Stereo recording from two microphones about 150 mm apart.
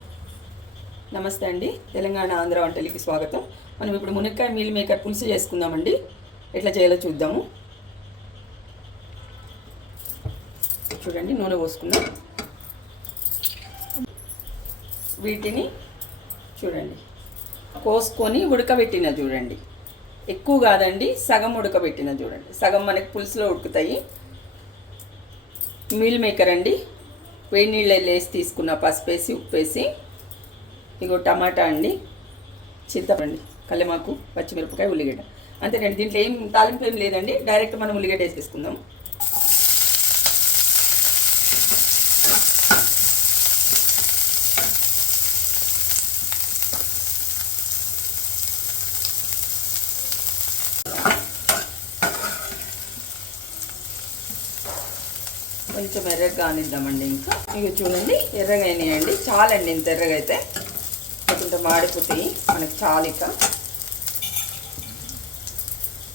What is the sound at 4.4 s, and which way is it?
A woman's voice, 45° left (ahead or behind).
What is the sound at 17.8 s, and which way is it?
Speech, 50° left (ahead or behind).